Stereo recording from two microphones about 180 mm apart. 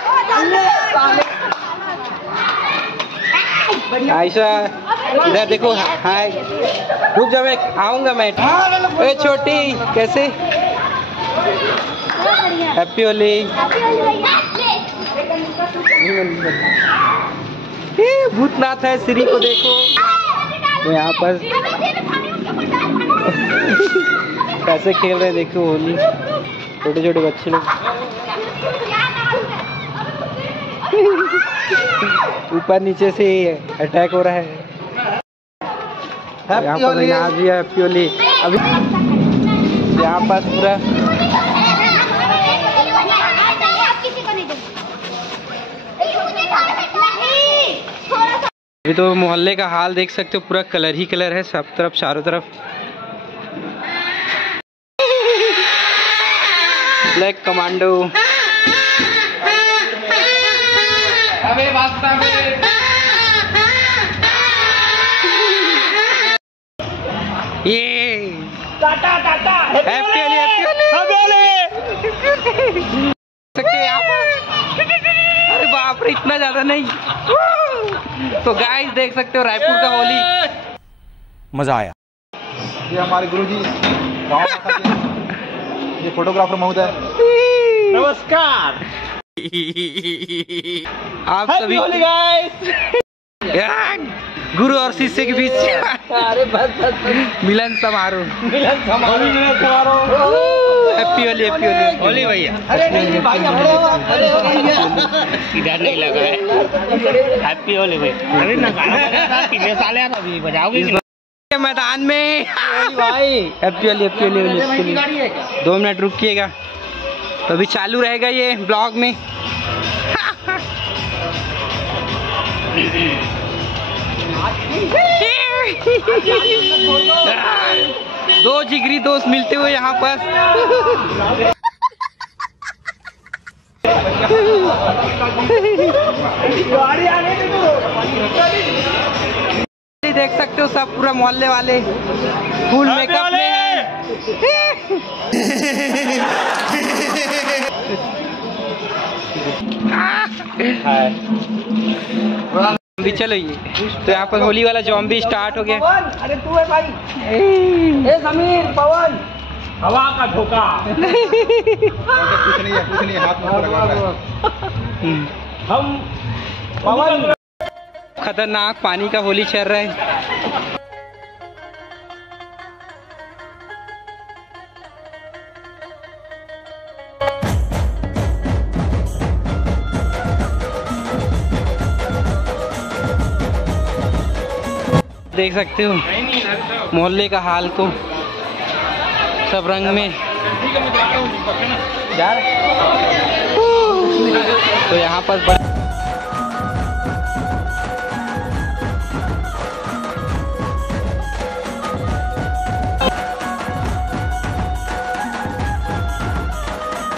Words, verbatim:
आयशा इधर देखो। हाय, रुक जा, मैं आऊंगा मैं। ए छोटी कैसे? हैप्पी होली। ये भूतनाथ है, श्री को देखो। तो यहाँ पर कैसे खेल रहे हैं देखो होली, छोटे छोटे बच्चे लोग। ऊपर नीचे से अटैक हो रहा है। यहाँ पर नाच भी है, हैप्पी होली। अभी यहाँ पर पूरा अभी तो मोहल्ले का हाल देख सकते हो, पूरा कलर ही कलर है सब तरफ, चारों तरफ। Black commando. ये टाटा टाटा हैप्पी होली, हैप्पी होली। सकते आप? अरे बाप रे, इतना ज्यादा नहीं। तो गाइस देख सकते हो रायपुर का होली, मजा आया। ये हमारे गुरुजी गाँव के ये फोटोग्राफर महोदय, नमस्कार। आप सभी होली गाइस। गुरु और शिष्य के बीच अरे बस बस मिलन समारोह, मिलन समारोह, मिलन समारोह। Happy Holi, happy Holi. होली भैया, अरे नहीं भाई, अरे इधर नहीं लगा है। हैप्पी होली भैया। अरे ना गाना कितने साल है अभी बजाओगे मैदान में भाई। Happy Holi, happy Holi. दो मिनट रुकिएगा तो अभी चालू रहेगा ये ब्लॉग में। दो जिगरी दोस्त मिलते हुए यहाँ पर। देख सकते हो सब पूरा मोहल्ले वाले फुल मेकअप में हैं। भी चलो ये तो यहाँ पर होली वाला जॉम्बी स्टार्ट हो गया। अरे तू है भाई। ए समीर, पवन, हवा का झोंका। कुछ नहीं है, कुछ नहीं, हाथ में लगा रहा है। हम पवन, खतरनाक पानी का होली चल रहा है। देख सकते हो मोहल्ले का हाल को, सब रंग में। तो यहाँ पर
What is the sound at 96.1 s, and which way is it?
Speech, 20° right (ahead or behind).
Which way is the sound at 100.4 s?
5° left (ahead or behind).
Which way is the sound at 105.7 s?
50° right (ahead or behind).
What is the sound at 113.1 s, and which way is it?
Speech, 30° right (ahead or behind).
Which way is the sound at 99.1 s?
35° left (ahead or behind).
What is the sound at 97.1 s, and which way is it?
Speech, centre (ahead or behind).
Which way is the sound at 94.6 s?
5° right (ahead or behind).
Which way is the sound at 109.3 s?
45° right (ahead or behind).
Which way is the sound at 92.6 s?
5° left (ahead or behind).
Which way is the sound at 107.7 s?
10° left (ahead or behind).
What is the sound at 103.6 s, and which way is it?
Speech, 45° right (ahead or behind).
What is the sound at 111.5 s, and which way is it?
Speech, centre (ahead or behind).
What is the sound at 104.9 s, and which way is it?
Speech, 75° right (ahead or behind).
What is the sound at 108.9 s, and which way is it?
Speech, 65° right (ahead or behind).